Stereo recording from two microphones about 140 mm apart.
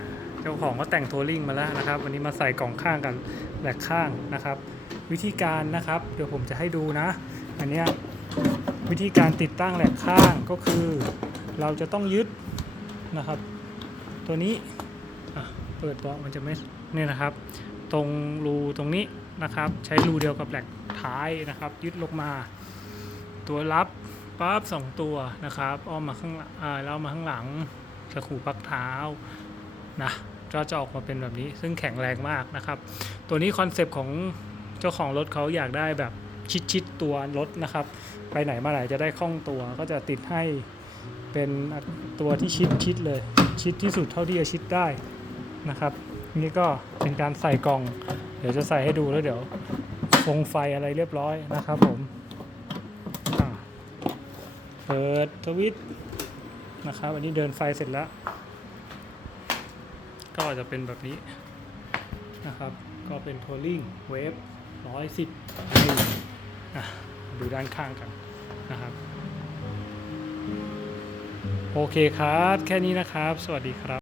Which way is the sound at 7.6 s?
15° right (ahead or behind).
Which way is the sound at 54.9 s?
45° right (ahead or behind).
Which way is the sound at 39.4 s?
25° right (ahead or behind).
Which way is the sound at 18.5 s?
5° right (ahead or behind).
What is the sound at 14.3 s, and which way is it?
Speech, 35° right (ahead or behind).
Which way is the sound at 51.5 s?
25° right (ahead or behind).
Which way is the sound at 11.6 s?
25° right (ahead or behind).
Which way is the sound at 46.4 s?
15° right (ahead or behind).